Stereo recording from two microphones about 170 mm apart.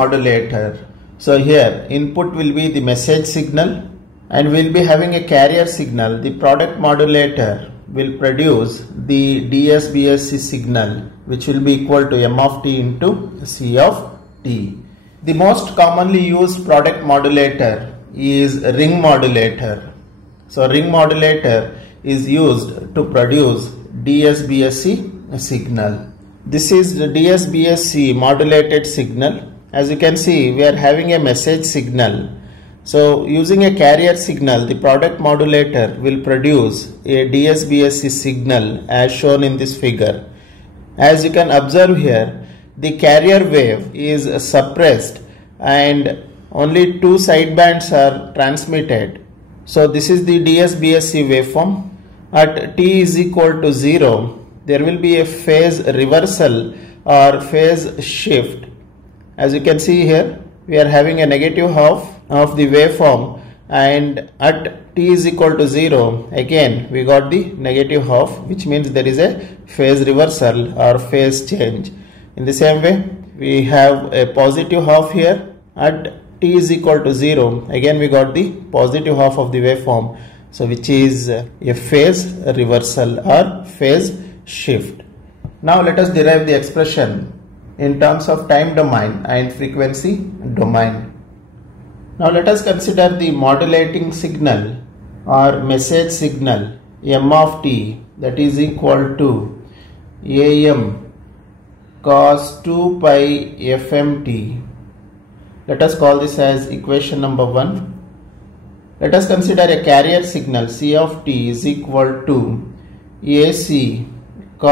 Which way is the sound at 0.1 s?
55° left (ahead or behind).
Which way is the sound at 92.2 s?
55° left (ahead or behind).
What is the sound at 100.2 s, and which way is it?
Speech, 60° left (ahead or behind).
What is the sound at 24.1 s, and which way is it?
Speech, 50° left (ahead or behind).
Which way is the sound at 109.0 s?
55° left (ahead or behind).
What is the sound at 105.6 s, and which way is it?
Speech, 60° left (ahead or behind).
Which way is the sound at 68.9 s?
55° left (ahead or behind).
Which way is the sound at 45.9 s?
55° left (ahead or behind).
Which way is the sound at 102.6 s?
55° left (ahead or behind).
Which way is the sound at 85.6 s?
65° left (ahead or behind).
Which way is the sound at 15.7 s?
50° left (ahead or behind).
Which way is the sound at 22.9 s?
60° left (ahead or behind).